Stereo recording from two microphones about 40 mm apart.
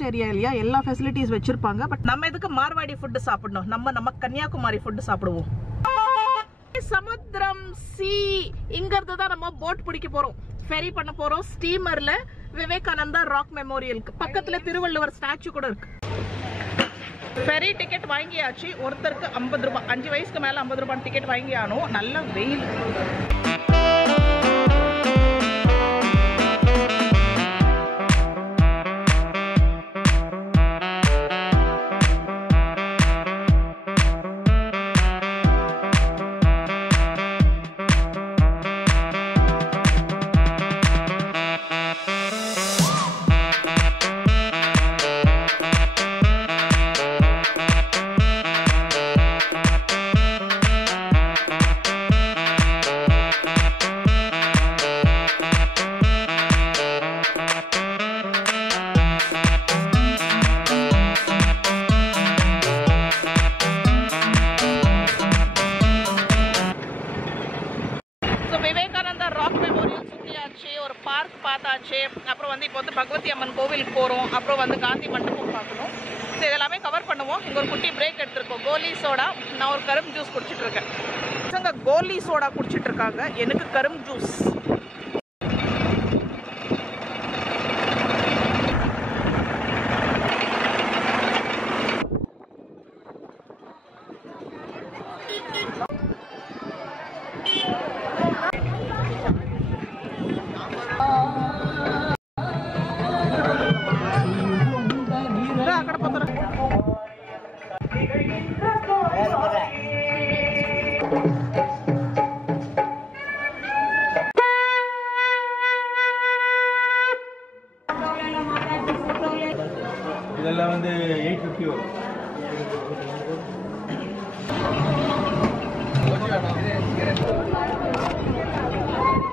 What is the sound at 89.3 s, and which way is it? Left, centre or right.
Vehicle, left.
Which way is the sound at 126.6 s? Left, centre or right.
Left.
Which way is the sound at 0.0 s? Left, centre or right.
Centre.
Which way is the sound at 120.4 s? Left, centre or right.
Left.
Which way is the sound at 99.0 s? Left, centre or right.
Centre.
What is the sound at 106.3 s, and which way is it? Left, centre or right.
Music, left.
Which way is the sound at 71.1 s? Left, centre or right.
Centre.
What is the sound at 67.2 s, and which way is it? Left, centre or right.
Vehicle, left.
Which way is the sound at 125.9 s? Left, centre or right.
Left.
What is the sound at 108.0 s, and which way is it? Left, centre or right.
Music, left.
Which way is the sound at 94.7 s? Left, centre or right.
Left.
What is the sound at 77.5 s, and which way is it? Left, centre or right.
Speech, left.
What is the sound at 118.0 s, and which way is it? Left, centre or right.
Music, left.